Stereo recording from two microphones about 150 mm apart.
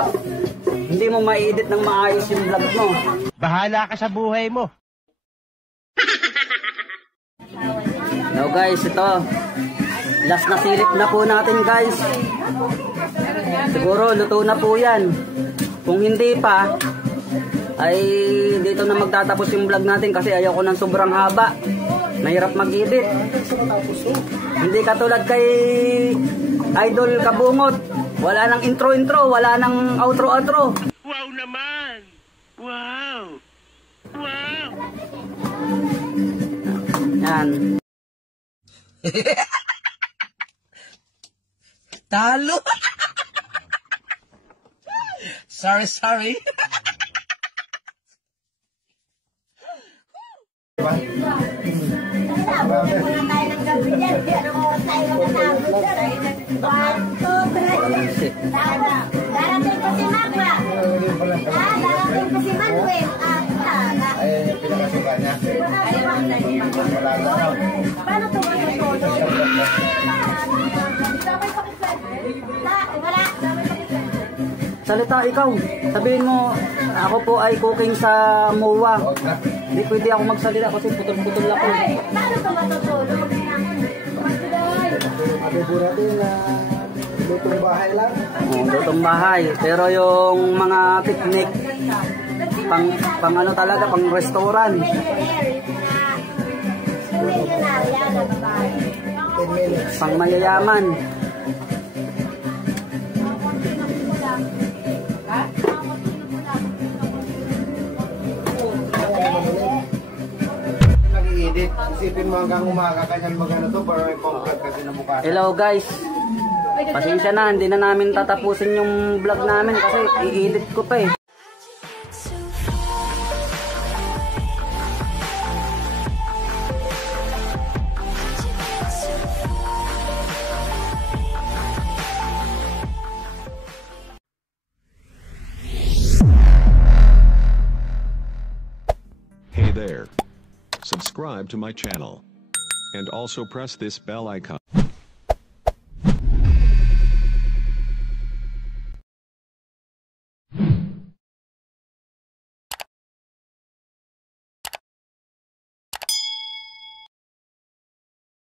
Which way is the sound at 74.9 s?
25° right (ahead or behind).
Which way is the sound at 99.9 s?
20° right (ahead or behind).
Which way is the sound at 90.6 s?
15° right (ahead or behind).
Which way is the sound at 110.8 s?
Centre (ahead or behind).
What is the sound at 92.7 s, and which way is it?
Speech, 20° right (ahead or behind).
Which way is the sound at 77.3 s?
20° right (ahead or behind).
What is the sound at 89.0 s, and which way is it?
Speech, 5° right (ahead or behind).